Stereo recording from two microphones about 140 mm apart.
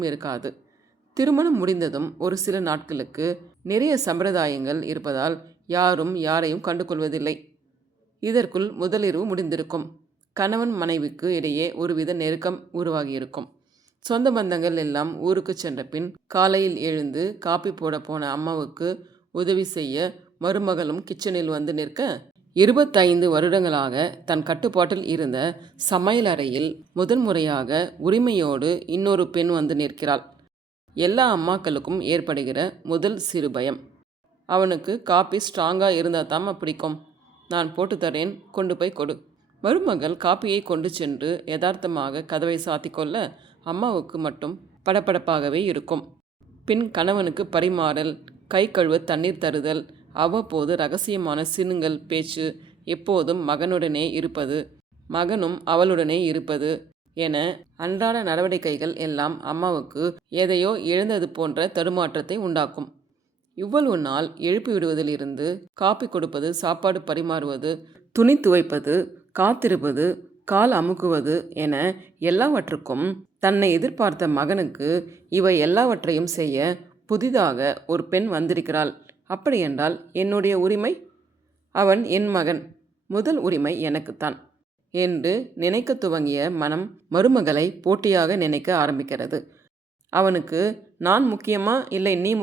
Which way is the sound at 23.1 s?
30° right (ahead or behind).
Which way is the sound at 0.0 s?
25° right (ahead or behind).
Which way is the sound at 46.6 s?
35° right (ahead or behind).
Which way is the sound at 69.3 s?
15° right (ahead or behind).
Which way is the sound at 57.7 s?
25° right (ahead or behind).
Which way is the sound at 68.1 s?
15° right (ahead or behind).